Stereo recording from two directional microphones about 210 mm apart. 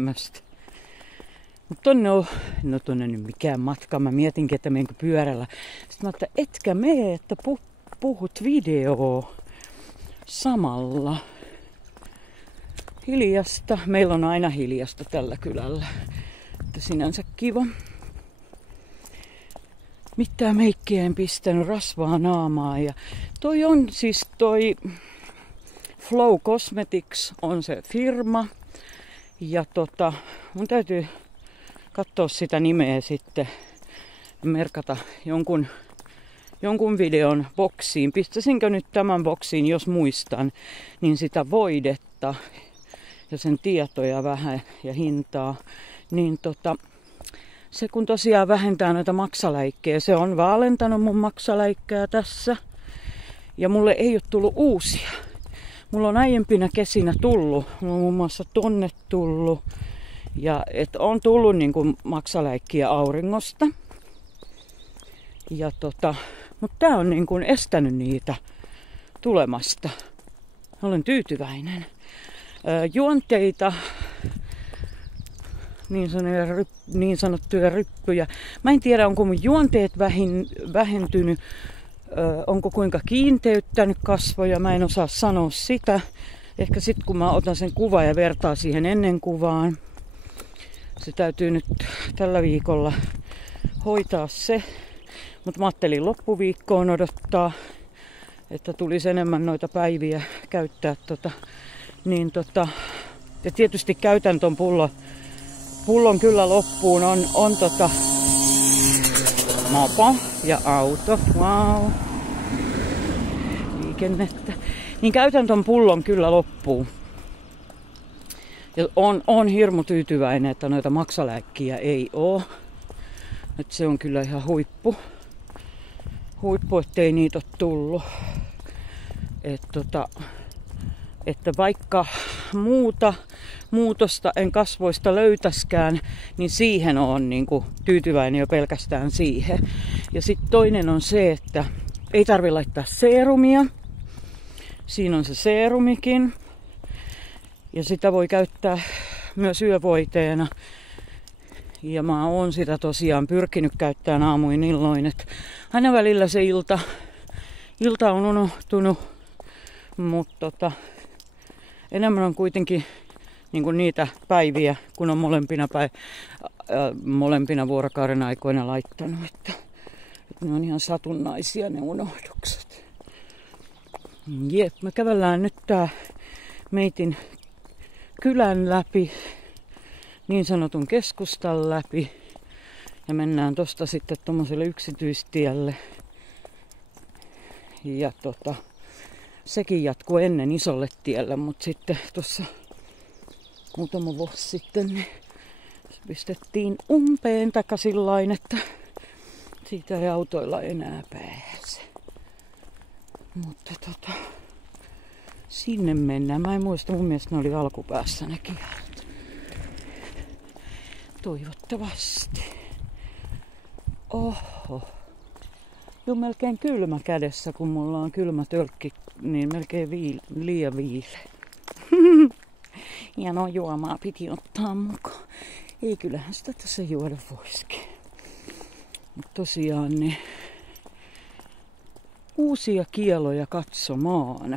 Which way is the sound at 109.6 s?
Centre (ahead or behind).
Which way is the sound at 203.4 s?
15° right (ahead or behind).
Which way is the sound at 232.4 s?
5° left (ahead or behind).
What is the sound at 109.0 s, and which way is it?
Music, 55° right (ahead or behind).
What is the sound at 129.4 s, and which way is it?
Speech, 5° left (ahead or behind).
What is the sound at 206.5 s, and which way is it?
Speech, 10° right (ahead or behind).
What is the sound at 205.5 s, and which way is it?
Speech, 15° right (ahead or behind).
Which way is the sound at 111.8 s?
35° right (ahead or behind).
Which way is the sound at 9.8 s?
Centre (ahead or behind).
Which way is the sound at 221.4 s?
15° right (ahead or behind).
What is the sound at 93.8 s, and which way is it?
Speech, 5° right (ahead or behind).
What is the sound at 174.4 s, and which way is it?
Speech, centre (ahead or behind).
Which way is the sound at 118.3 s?
Centre (ahead or behind).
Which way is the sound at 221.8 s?
Centre (ahead or behind).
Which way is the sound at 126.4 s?
5° right (ahead or behind).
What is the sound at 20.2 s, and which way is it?
Speech, 5° left (ahead or behind).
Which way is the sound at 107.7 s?
20° right (ahead or behind).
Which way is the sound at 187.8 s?
10° right (ahead or behind).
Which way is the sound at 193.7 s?
15° right (ahead or behind).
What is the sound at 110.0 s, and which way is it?
Speech, 5° right (ahead or behind).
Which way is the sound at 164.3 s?
5° right (ahead or behind).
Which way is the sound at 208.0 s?
Centre (ahead or behind).